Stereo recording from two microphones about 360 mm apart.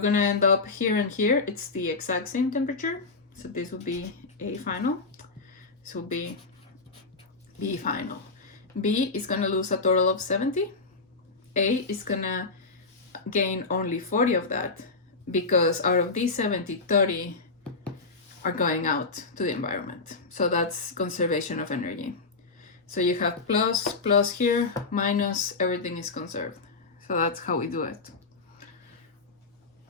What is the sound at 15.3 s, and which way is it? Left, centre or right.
Speech, left.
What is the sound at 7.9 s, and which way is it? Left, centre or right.
Speech, left.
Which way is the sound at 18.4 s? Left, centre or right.
Left.